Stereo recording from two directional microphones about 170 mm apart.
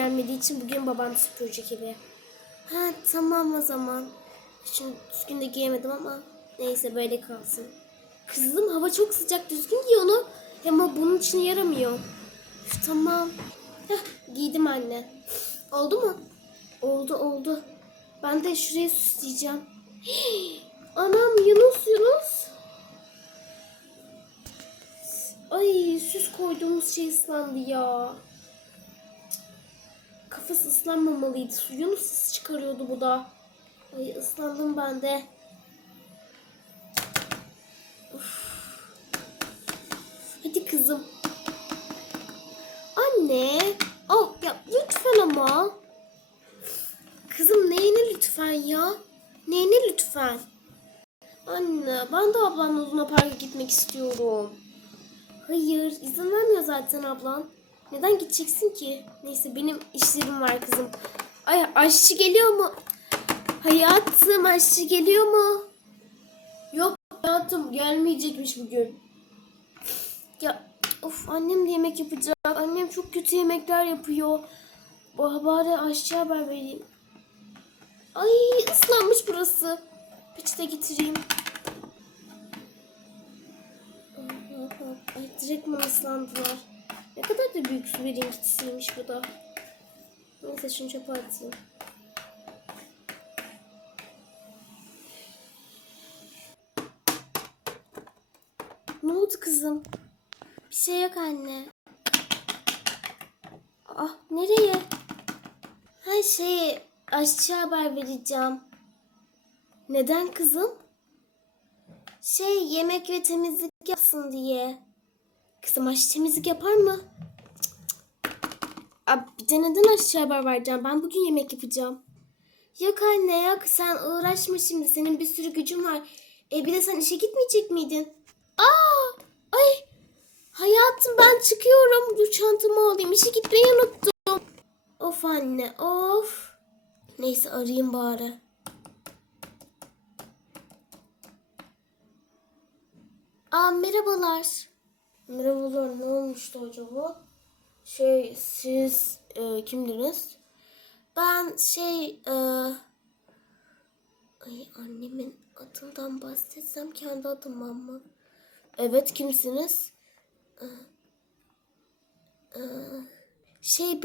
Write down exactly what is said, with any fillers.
gelmediği için bugün babam süpürecek gibi. Ha tamam o zaman. Şimdi düzgün de giyemedim ama neyse böyle kalsın. Kızım hava çok sıcak, düzgün giy onu. Ama bunun için yaramıyor. Üf, tamam. Heh, giydim anne. Oldu mu? Oldu oldu. Ben de şuraya süsleyeceğim. Hii, anam Yunus Yunus. Ay süs koyduğumuz şey ıslandı ya. Kafası ıslanmamalıydı. Yunus ses çıkarıyordu bu da. Ay ıslandım ben de. Uf. Hadi kızım. Anne. Oh ya lütfen ama. Kızım neyine lütfen ya? Neyine lütfen? Anne ben de ablamla Luna Park'a gitmek istiyorum. Hayır izin vermiyor zaten ablan. Neden gideceksin ki? Neyse benim işlerim var kızım. Ay aşçı geliyor mu? Hayatım aşçı geliyor mu? Yok hayatım gelmeyecekmiş bugün. Ya of annem de yemek yapacak. Annem çok kötü yemekler yapıyor. Bari aşçıya haber vereyim. Ay ıslanmış burası. Peçete getireyim. Ay direktman ıslandılar. Ne kadar da büyük su birikintisiymiş bu da. Neyse şunu çöpe atayım. Ne oldu kızım? Bir şey yok anne. Ah nereye? Her şeyi aşçıya haber vereceğim. Neden kızım? Şey yemek ve temizlik yapsın diye. Kızım aşçı temizlik yapar mı? Cık cık. Abi bir de neden aşçıya haber vereceğim? Ben bugün yemek yapacağım. Yok anne yok sen uğraşma şimdi. Senin bir sürü gücün var. E bir de sen işe gitmeyecek miydin? Aa! Ay! Hayatım ben çıkıyorum. Dur çantamı alayım. İşe gitmeyi unuttum. Of anne of. Neyse arayayım bari. Aa merhabalar. Merhabalar ne olmuştu acaba? Şey siz e, kimdiniz? Ben şey e, ay annemin adından bahsetsem kendi adım ama. Evet kimsiniz? E, e, şey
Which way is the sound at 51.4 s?
35° left (ahead or behind).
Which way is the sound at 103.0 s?
25° left (ahead or behind).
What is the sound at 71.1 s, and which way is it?
A child's voice, 35° left (ahead or behind).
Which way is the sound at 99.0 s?
35° left (ahead or behind).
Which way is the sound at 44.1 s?
35° left (ahead or behind).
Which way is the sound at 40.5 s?
35° left (ahead or behind).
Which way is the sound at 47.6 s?
45° left (ahead or behind).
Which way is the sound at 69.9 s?
40° left (ahead or behind).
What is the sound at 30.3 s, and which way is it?
A woman's voice, 45° left (ahead or behind).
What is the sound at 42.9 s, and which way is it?
Babbling, 35° left (ahead or behind).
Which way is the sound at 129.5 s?
30° left (ahead or behind).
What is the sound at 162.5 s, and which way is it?
Throat clearing, 30° left (ahead or behind).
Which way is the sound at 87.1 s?
45° left (ahead or behind).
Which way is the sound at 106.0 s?
35° left (ahead or behind).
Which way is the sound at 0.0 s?
40° left (ahead or behind).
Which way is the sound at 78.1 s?
35° left (ahead or behind).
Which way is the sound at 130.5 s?
35° left (ahead or behind).